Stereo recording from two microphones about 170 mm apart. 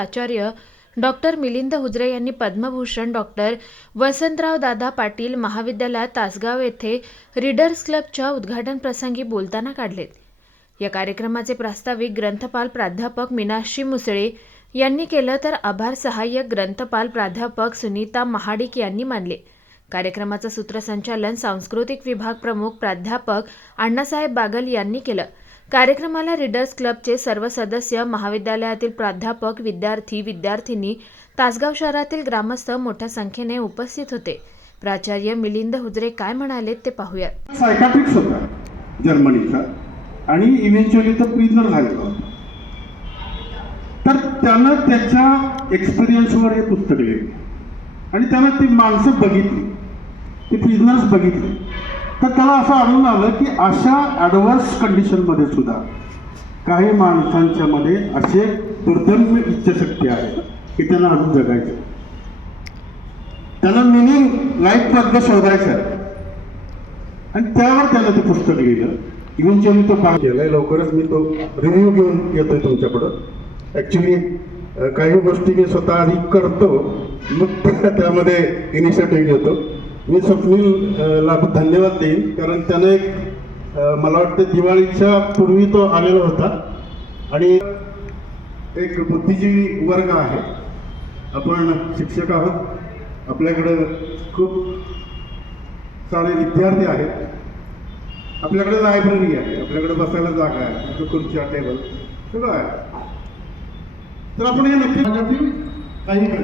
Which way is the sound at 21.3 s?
10° left (ahead or behind).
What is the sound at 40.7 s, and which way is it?
A man's voice, 55° left (ahead or behind).